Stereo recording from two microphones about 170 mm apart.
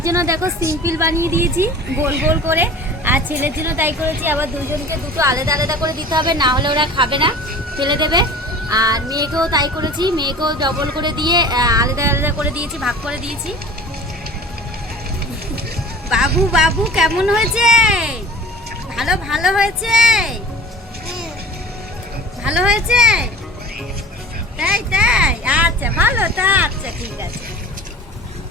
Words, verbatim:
জন্য দেখো সিম্পল বানিয়ে দিয়েছি গোল গোল করে, আর ছেলের জন্য তাই করেছি। আবার দুজনকে দুটো আলাদা আলাদা করে দিতে হবে, না হলে ওরা খাবে না, ফেলে দেবে। আর মেয়েকেও তাই করেছি, মেয়েকেও ডবল করে দিয়ে আলাদা আলাদা করে দিয়েছি, ভাগ করে দিয়েছি। বাবু বাবু কেমন হয়েছে? ভালো ভালো হয়েছে, ভালো হয়েছে, তাই তাই আচ্ছা ভালো, তা আচ্ছা ঠিক আছে।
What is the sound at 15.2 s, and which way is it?
Music, 65° right (ahead or behind).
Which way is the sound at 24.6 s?
5° right (ahead or behind).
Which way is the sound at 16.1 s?
Centre (ahead or behind).